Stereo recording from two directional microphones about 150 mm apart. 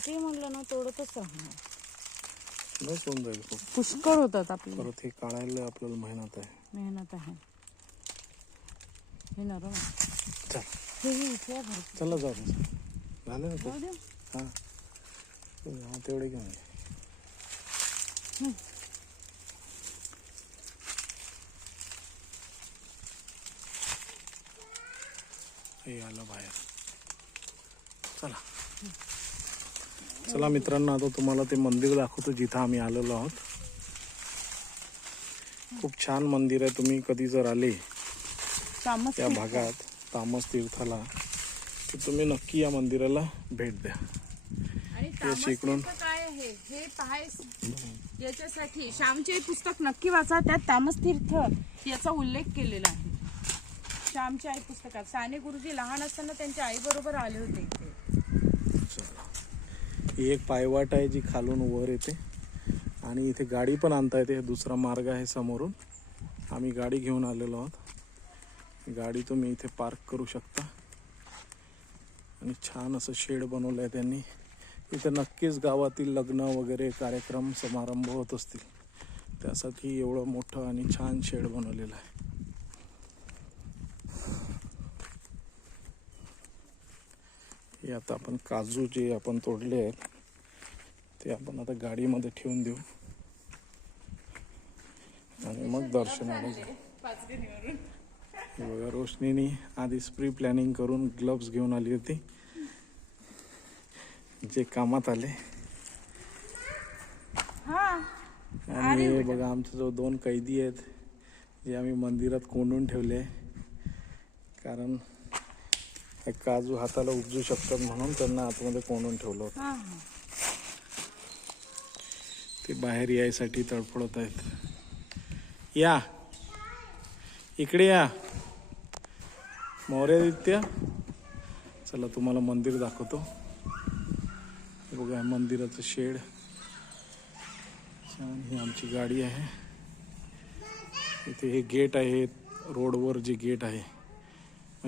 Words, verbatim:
ते म्हणलं ना तोडतच राहणार, बस होऊन जाईल. पुष्कळ होतात आपल्याला. परत हे काढायला आपल्याला मेहनत आहे, मेहनत आहे. हे नरम चल हे इथे चला जाऊ झालं ना. हां तेवढे घेऊन हे आलं बाहेर. चला चला मित्रांनो, आता तुम्हाला ते मंदिर दाखवतो जिथं आम्ही आलेलो आहोत. खूप छान मंदिर आहे. तुम्ही कधी जर आले त्या भागात तामस तीर्थाला तर तुम्ही नक्की या मंदिराला भेट द्या. आणि इकडून काय आहे हे पाहायचं याच्यासाठी श्यामचे पुस्तक नक्की वाचा. त्यात तामस तीर्थ याचा उल्लेख केलेला आहे श्यामच्या आई पुस्तकात. साने गुरुजी लहान असताना त्यांच्या आई बरोबर आले होते इथे. ही एक पायवाट आहे जी खालून वर येते आणि इथे गाडी पण आणता येते. दुसरा मार्ग आहे समोरून. आम्ही गाडी घेऊन आलेलो आहोत. गाडी तुम्ही इथे पार्क करू शकता आणि छान असं शेड बनवलं आहे त्यांनी. इथे नक्कीच गावातील लग्न वगैरे कार्यक्रम समारंभ होत असतील, त्यासाठी एवढं मोठं आणि छान शेड बनवलेलं आहे. हे आता आपण काजू जे आपण तोडले आहेत ते आपण आता गाडीमध्ये ठेवून देऊ आणि मग दर्शनाला जाऊ. बघा रोशनीने आधीच प्री प्लॅनिंग करून ग्लव्स घेऊन आली होती जे कामात आले. आणि हे बघा आमचे जो दोन कैदी आहेत जे आम्ही मंदिरात कोंडून ठेवले, कारण काजू हाताला उपजू शकतात म्हणून त्यांना आतमध्ये कोंडून ठेवलं होतं. ते बाहेर यायसाठी तडफडत आहेत. या इकडे या मौर्यादित्य. चला तुम्हाला मंदिर दाखवतो. बघा मंदिराचं शेड छान. ही आमची गाडी आहे. इथे हे गेट आहे, रोडवर जे गेट आहे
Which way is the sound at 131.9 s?
10° right (ahead or behind).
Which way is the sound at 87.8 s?
15° right (ahead or behind).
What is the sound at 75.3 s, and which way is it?
Speech, 15° right (ahead or behind).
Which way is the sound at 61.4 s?
25° right (ahead or behind).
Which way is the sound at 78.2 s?
5° right (ahead or behind).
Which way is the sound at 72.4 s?
10° right (ahead or behind).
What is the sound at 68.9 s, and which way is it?
Speech, 15° right (ahead or behind).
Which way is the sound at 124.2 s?
Centre (ahead or behind).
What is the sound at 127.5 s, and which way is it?
Speech, 5° right (ahead or behind).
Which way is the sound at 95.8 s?
15° right (ahead or behind).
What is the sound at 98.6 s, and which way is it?
Speech, 10° right (ahead or behind).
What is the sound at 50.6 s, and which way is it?
Speech, 30° right (ahead or behind).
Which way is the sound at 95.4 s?
5° right (ahead or behind).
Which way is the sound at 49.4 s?
25° right (ahead or behind).